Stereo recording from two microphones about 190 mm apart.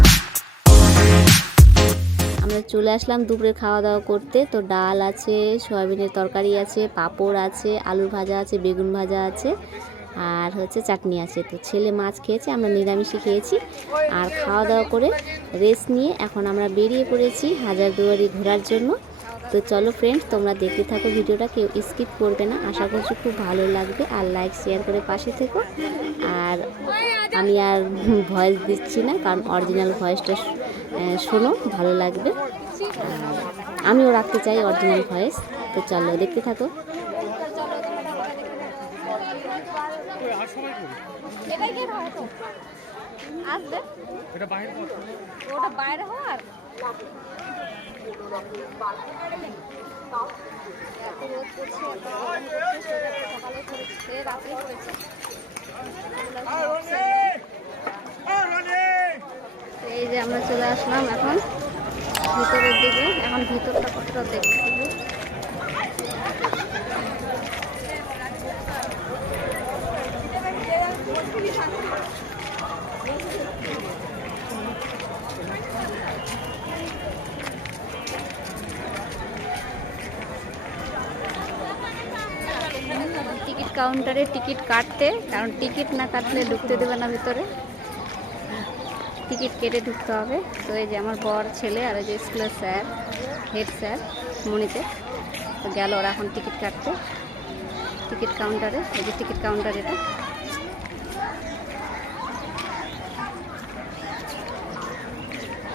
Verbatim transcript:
আমরা চলে আসলাম দুপুরে খাওয়া দাওয়া করতে। তো ডাল আছে, সয়াবিনের তরকারি আছে, পাঁপড় আছে, আলুর ভাজা আছে, বেগুন ভাজা আছে, আর হচ্ছে চাটনি আছে। তো ছেলে মাছ খেয়েছে, আমরা নিরামিষই খেয়েছি। আর খাওয়া দাওয়া করে রেস্ট নিয়ে এখন আমরা বেরিয়ে পড়েছি হাজারদুয়ারি ঘোরার জন্য। তো চলো ফ্রেন্ডস, তোমরা দেখতে থাকো ভিডিওটা, কেউ স্কিপ করবে না। আশা করছি খুব ভালো লাগবে, আর লাইক শেয়ার করে পাশে থেকো। আর আমি আর ভয়েস দিচ্ছি না, কারণ অরিজিনাল ভয়েসটা শোনো, ভালো লাগবে। আমিও রাখতে চাই অরিজিনাল ভয়েস। তো চলো দেখতে থাকো। এই যে আমরা চলে আসলাম এখন ভিতরের দিকে। এখন ভিতরটা কতটা দেখতে হবে। টিকিট কাউন্টারে টিকিট কাটতে, কারণ টিকিট না কাটলে ঢুকতে দেবে না ভিতরে, টিকিট কেটে ঢুকতে হবে। তো এই যে আমার বর, ছেলে আর এই যে স্কুলের স্যার, হেড স্যার মনিতে, তো গেল ওরা এখন টিকিট কাটতে টিকিট কাউন্টারে। এই যে টিকিট কাউন্টার, এটা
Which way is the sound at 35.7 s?
25° right (ahead or behind).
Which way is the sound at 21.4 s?
30° right (ahead or behind).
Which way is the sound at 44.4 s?
50° left (ahead or behind).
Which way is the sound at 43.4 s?
20° right (ahead or behind).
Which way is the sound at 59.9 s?
10° right (ahead or behind).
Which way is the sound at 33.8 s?
25° right (ahead or behind).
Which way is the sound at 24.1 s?
30° right (ahead or behind).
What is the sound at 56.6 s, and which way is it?
A man's voice, 25° right (ahead or behind).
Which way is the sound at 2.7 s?
30° right (ahead or behind).